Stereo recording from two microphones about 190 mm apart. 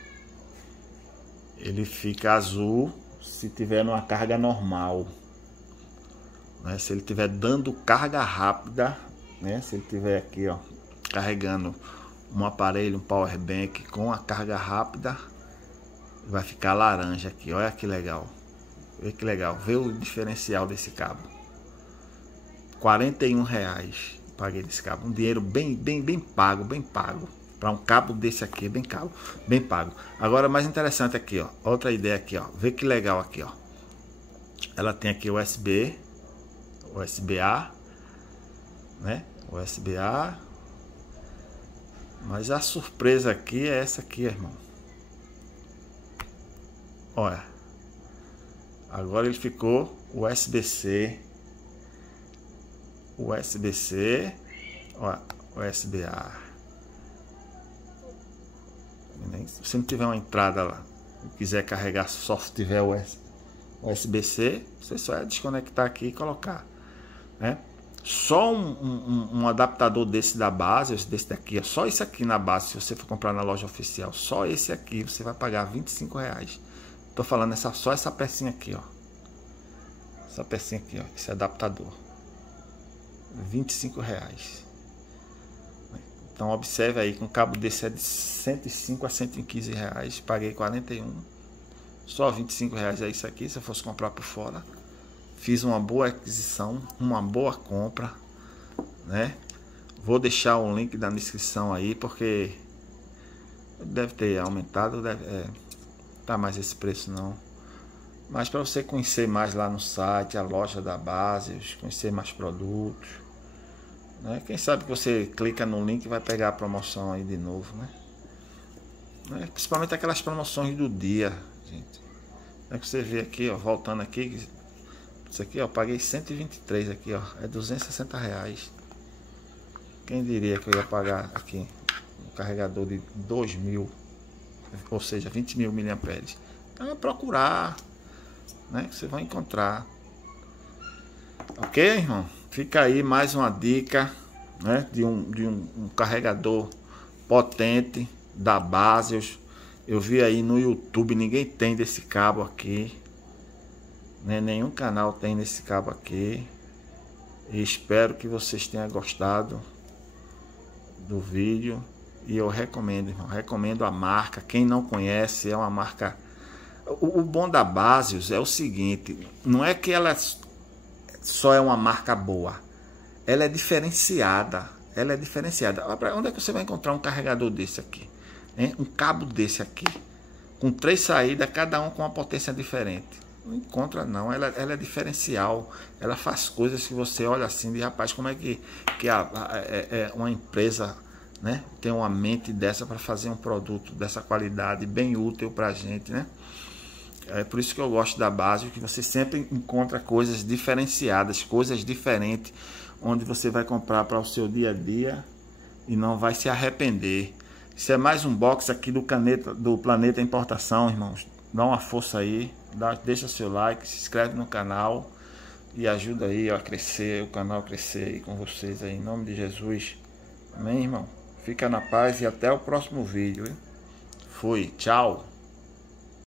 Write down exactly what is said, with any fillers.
ele fica azul se tiver numa carga normal, né? Se ele tiver dando carga rápida, né? Se ele tiver aqui, ó, carregando um aparelho, um power bank com a carga rápida, vai ficar laranja aqui. Olha que legal, olha que legal. Vê o diferencial desse cabo. quarenta e um reais paguei desse cabo, um dinheiro bem, bem, bem pago, bem pago. Para um cabo desse aqui, bem caro, bem pago. Agora, mais interessante aqui, ó, outra ideia aqui, ó. Vê que legal aqui, ó. Ela tem aqui U S B, U S B A, né? U S B A. Mas a surpresa aqui é essa aqui, irmão. Olha. Agora ele ficou U S B C. U S B C. Olha, U S B A. Se você não tiver uma entrada lá e quiser carregar só se tiver U S B C, você só é desconectar aqui e colocar, né? Só um, um, um adaptador desse da base, desse daqui, ó, só esse aqui na base, se você for comprar na loja oficial, só esse aqui você vai pagar vinte e cinco reais. Tô falando essa, só essa pecinha aqui, ó. Essa pecinha aqui, ó, esse adaptador. vinte e cinco reais. Então observe aí, com um cabo desse é de cento e cinco a cento e quinze reais, paguei quarenta e um, só vinte e cinco reais é isso aqui. Se eu fosse comprar por fora, fiz uma boa aquisição, uma boa compra, né? Vou deixar o link da descrição aí, porque deve ter aumentado, deve, é, tá mais esse preço não, mas para você conhecer mais lá no site, a loja da Basius, conhecer mais produtos, né? Quem sabe que você clica no link e vai pegar a promoção aí de novo, né? né? Principalmente aquelas promoções do dia, gente. É que você vê aqui, ó, voltando aqui, isso aqui, ó, paguei cento e vinte e três aqui, ó, é duzentos e sessenta reais. Quem diria que eu ia pagar aqui um carregador de dois mil, ou seja, vinte mil miliamperes? Então é procurar, né? Que você vai encontrar. Ok, irmão? Fica aí mais uma dica, né, de, um, de um, um carregador potente da Basius. Eu vi aí no YouTube, ninguém tem desse cabo aqui, né, nenhum canal tem desse cabo aqui. E espero que vocês tenham gostado do vídeo. E eu recomendo, irmão, recomendo a marca. Quem não conhece, é uma marca... O, o bom da Basius é o seguinte, não é que ela só é uma marca boa, ela é diferenciada, ela é diferenciada. Onde é que você vai encontrar um carregador desse aqui, hein? Um cabo desse aqui, com três saídas, cada um com uma potência diferente? Não encontra não, ela, ela é diferencial, ela faz coisas que você olha assim, de rapaz, como é que, que a, a, é, é uma empresa, né, tem uma mente dessa para fazer um produto dessa qualidade, bem útil para a gente, né? É por isso que eu gosto da Basius, que você sempre encontra coisas diferenciadas, coisas diferentes, onde você vai comprar para o seu dia a dia e não vai se arrepender. Isso é mais um box aqui do, caneta, do Planeta Importação, irmãos. Dá uma força aí, dá, deixa seu like, se inscreve no canal e ajuda aí a crescer, o canal a crescer aí com vocês aí, em nome de Jesus. Amém, irmão? Fica na paz e até o próximo vídeo, hein? Fui, tchau!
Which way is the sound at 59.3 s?
5° left (ahead or behind).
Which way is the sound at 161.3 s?
5° left (ahead or behind).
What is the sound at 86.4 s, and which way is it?
Speech, centre (ahead or behind).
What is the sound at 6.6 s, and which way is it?
Speech, 5° left (ahead or behind).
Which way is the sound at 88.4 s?
15° right (ahead or behind).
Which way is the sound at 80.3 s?
Centre (ahead or behind).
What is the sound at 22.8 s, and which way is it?
Speech, 10° left (ahead or behind).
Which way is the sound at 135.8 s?
Centre (ahead or behind).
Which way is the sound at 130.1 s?
5° right (ahead or behind).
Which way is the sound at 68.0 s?
10° left (ahead or behind).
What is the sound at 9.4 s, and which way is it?
Speech, 10° right (ahead or behind).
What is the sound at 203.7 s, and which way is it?
Speech, 15° right (ahead or behind).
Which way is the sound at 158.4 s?
5° left (ahead or behind).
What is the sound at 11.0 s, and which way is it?
Speech, 5° left (ahead or behind).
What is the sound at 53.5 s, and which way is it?
Speech, 5° left (ahead or behind).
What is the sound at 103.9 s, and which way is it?
Speech, 5° left (ahead or behind).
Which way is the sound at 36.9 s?
5° left (ahead or behind).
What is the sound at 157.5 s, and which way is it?
Speech, 5° left (ahead or behind).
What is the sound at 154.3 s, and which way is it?
Speech, 5° left (ahead or behind).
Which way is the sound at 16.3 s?
5° left (ahead or behind).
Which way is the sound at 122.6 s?
Centre (ahead or behind).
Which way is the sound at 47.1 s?
5° left (ahead or behind).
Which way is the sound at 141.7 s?
Centre (ahead or behind).